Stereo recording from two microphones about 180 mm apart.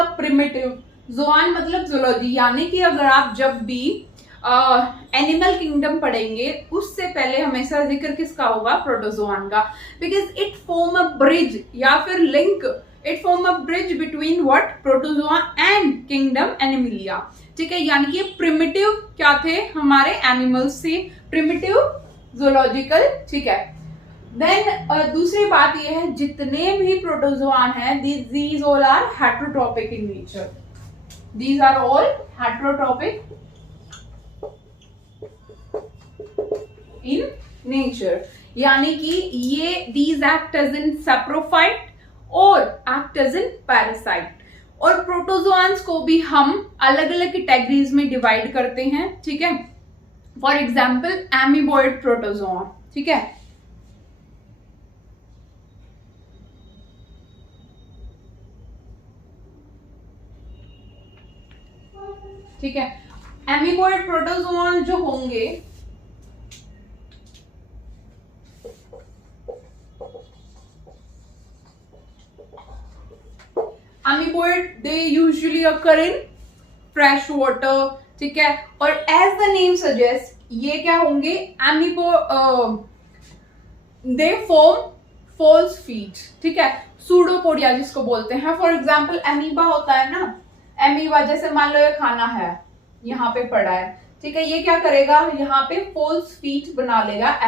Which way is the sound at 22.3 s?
10° left (ahead or behind).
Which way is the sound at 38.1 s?
10° left (ahead or behind).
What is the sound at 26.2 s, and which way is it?
A woman's voice, 15° left (ahead or behind).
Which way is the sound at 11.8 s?
Centre (ahead or behind).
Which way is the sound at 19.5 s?
Centre (ahead or behind).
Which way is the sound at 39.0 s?
10° left (ahead or behind).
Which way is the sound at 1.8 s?
15° left (ahead or behind).